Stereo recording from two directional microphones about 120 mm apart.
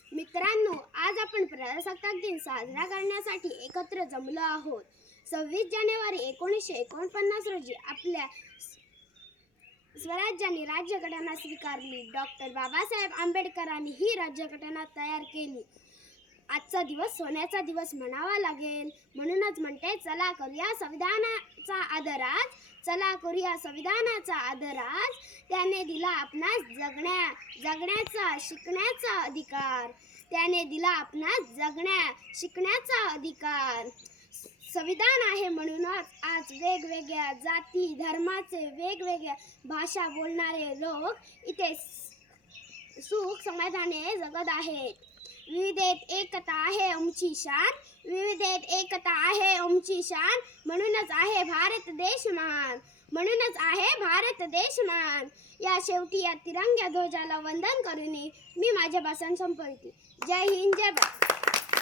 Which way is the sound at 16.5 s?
10° right (ahead or behind).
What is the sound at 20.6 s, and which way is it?
A child's voice, 10° right (ahead or behind).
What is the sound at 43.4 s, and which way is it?
A child's voice, 15° right (ahead or behind).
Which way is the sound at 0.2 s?
10° right (ahead or behind).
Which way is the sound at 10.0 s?
15° right (ahead or behind).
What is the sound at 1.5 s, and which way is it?
A woman's voice, 15° right (ahead or behind).